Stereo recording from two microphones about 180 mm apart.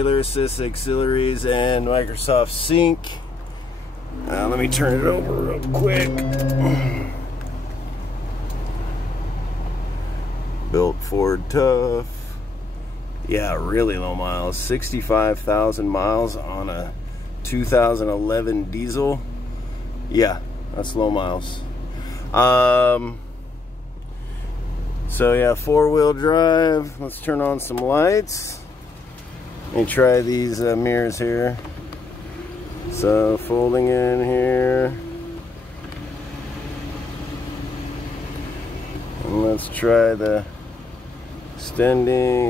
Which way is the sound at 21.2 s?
25° left (ahead or behind).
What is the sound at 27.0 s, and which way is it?
Mantra, 10° left (ahead or behind).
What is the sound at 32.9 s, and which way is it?
Mantra, 15° left (ahead or behind).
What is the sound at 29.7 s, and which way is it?
Mantra, 10° left (ahead or behind).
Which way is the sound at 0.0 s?
30° left (ahead or behind).